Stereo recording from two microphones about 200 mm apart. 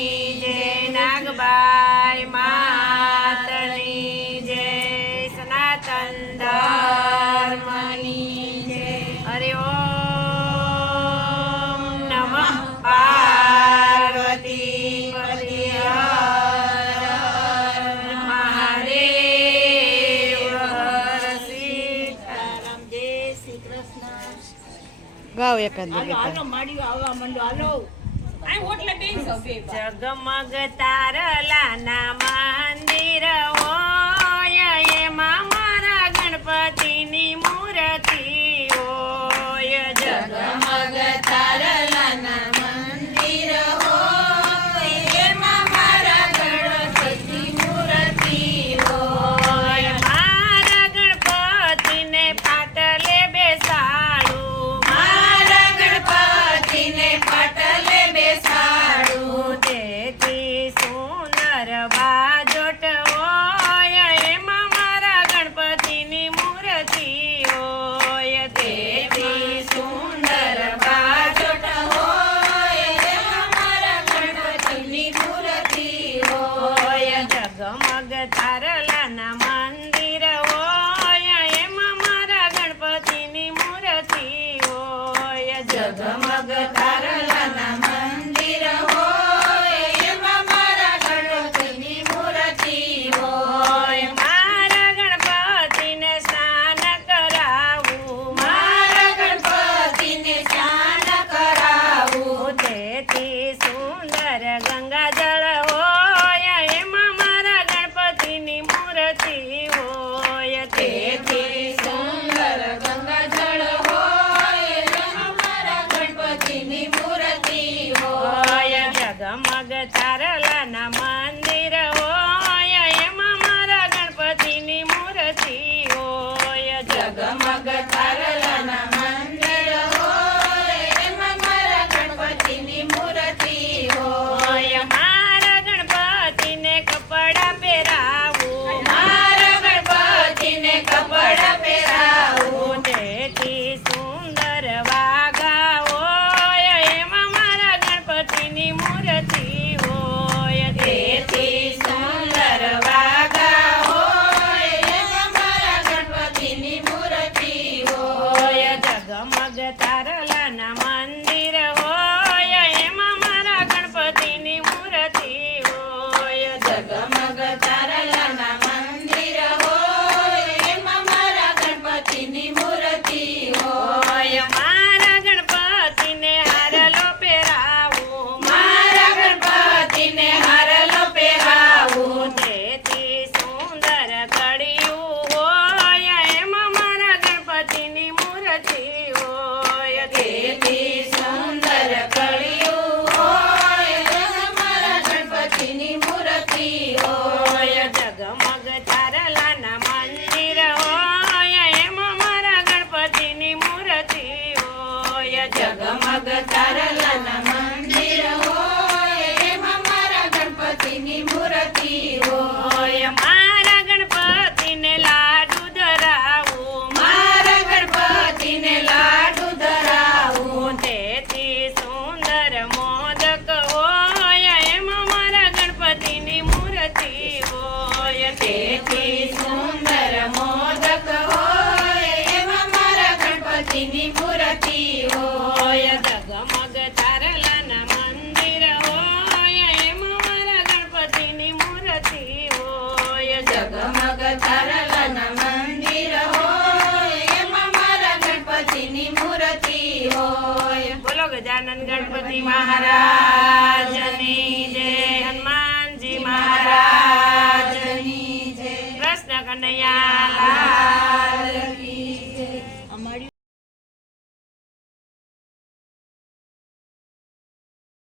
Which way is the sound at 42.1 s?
Centre (ahead or behind).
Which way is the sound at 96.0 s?
10° left (ahead or behind).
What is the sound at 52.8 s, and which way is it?
Child singing, centre (ahead or behind).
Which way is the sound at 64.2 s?
Centre (ahead or behind).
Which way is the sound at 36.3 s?
Centre (ahead or behind).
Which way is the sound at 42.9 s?
Centre (ahead or behind).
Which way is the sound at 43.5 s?
15° right (ahead or behind).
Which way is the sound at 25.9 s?
30° left (ahead or behind).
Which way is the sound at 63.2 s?
5° right (ahead or behind).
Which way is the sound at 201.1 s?
Centre (ahead or behind).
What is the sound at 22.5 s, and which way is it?
Music, 35° left (ahead or behind).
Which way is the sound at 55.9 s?
Centre (ahead or behind).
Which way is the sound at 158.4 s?
15° left (ahead or behind).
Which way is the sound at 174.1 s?
Centre (ahead or behind).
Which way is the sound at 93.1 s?
Centre (ahead or behind).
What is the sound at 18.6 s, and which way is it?
Chant, centre (ahead or behind).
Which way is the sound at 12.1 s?
Centre (ahead or behind).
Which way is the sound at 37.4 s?
Centre (ahead or behind).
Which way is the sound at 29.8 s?
Centre (ahead or behind).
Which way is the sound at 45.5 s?
15° right (ahead or behind).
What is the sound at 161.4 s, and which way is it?
Hands, centre (ahead or behind).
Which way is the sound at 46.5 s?
Centre (ahead or behind).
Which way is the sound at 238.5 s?
30° left (ahead or behind).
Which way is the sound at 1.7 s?
5° right (ahead or behind).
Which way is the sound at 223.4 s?
5° left (ahead or behind).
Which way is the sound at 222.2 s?
Centre (ahead or behind).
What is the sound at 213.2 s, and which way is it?
Hands, centre (ahead or behind).